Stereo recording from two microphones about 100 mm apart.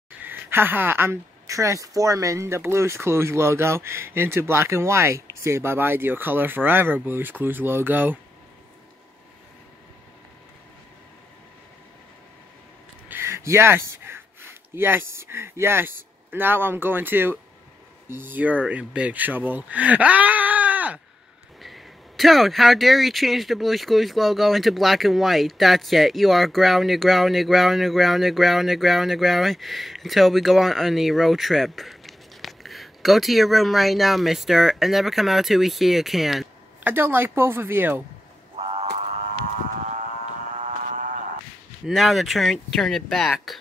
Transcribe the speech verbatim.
Haha, I'm transforming the Blue's Clues logo into black and white. Say bye-bye to your color forever, Blue's Clues logo. Yes, yes, yes. Now I'm going to... You're in big trouble. Ah! Toad, how dare you change the Blue's Clues logo into black and white? That's it. You are grounded, grounded, grounded, grounded, grounded, grounded, grounded, until we go on, on the road trip. Go to your room right now, mister, and never come out till we see you can. I don't like both of you. Now to turn, turn it back.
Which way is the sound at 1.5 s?
30° right (ahead or behind).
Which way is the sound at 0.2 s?
20° right (ahead or behind).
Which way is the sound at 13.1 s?
25° right (ahead or behind).